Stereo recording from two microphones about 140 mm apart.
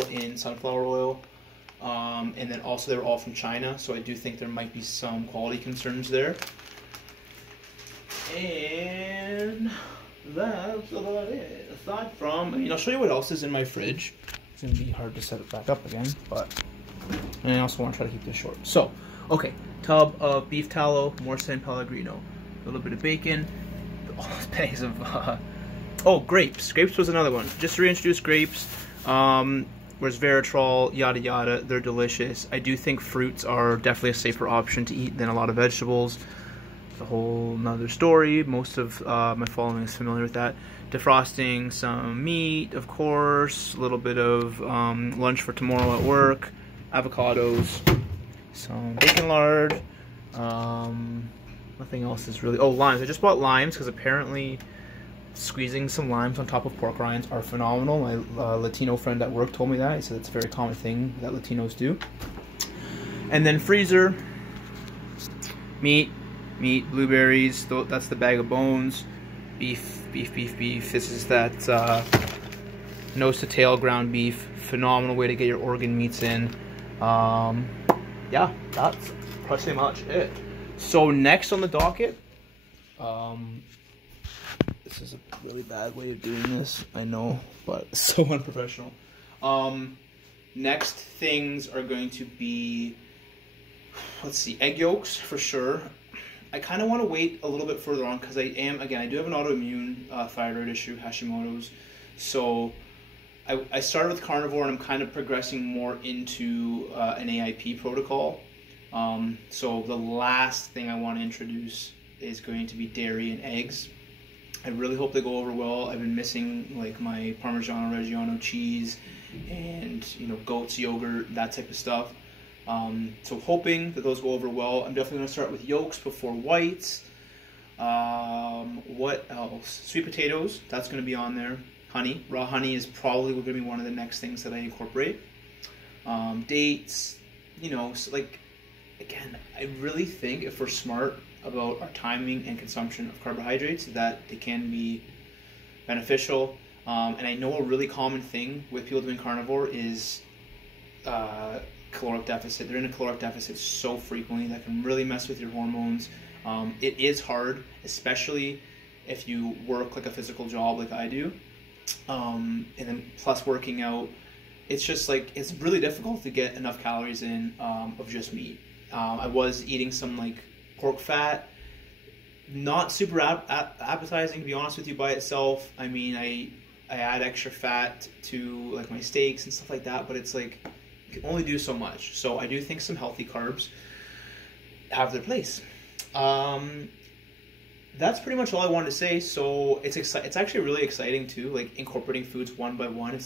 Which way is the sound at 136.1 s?
15° left (ahead or behind).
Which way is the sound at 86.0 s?
35° right (ahead or behind).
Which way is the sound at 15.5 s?
25° left (ahead or behind).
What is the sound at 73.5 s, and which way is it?
Speech, 10° right (ahead or behind).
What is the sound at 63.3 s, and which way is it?
Speech, 20° left (ahead or behind).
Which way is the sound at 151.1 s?
15° left (ahead or behind).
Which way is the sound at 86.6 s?
20° right (ahead or behind).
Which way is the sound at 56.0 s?
15° left (ahead or behind).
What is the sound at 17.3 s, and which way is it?
Speech, 35° left (ahead or behind).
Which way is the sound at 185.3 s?
50° right (ahead or behind).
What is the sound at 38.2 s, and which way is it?
Speech, 15° left (ahead or behind).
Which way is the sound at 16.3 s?
15° left (ahead or behind).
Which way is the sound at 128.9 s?
20° left (ahead or behind).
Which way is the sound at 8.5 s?
Centre (ahead or behind).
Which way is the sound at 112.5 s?
15° left (ahead or behind).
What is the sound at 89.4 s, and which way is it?
Speech, 20° left (ahead or behind).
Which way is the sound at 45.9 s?
25° right (ahead or behind).